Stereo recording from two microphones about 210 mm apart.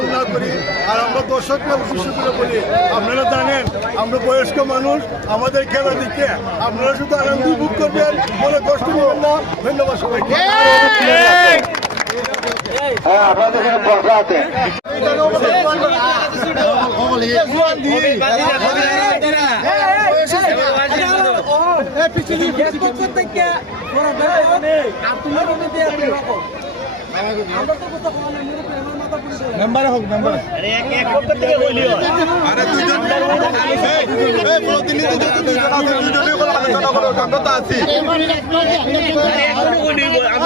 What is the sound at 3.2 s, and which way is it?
A man's voice, 10° right (ahead or behind).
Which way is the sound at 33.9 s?
25° left (ahead or behind).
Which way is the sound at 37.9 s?
30° right (ahead or behind).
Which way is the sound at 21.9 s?
20° right (ahead or behind).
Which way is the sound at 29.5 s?
25° right (ahead or behind).